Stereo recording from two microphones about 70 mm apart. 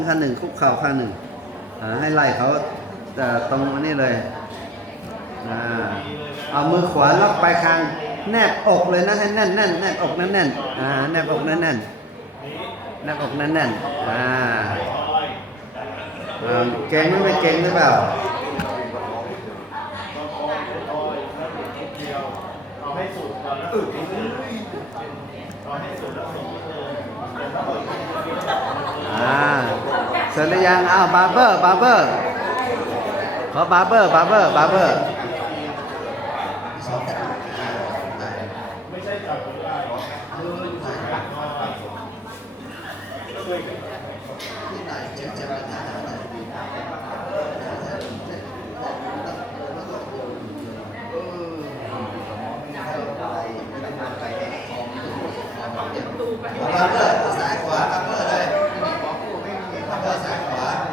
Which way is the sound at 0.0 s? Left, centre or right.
Right.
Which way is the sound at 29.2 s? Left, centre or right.
Centre.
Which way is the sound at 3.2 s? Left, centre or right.
Right.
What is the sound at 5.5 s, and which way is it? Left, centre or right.
A man's voice, right.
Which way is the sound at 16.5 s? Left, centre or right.
Right.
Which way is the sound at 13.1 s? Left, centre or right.
Right.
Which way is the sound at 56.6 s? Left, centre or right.
Centre.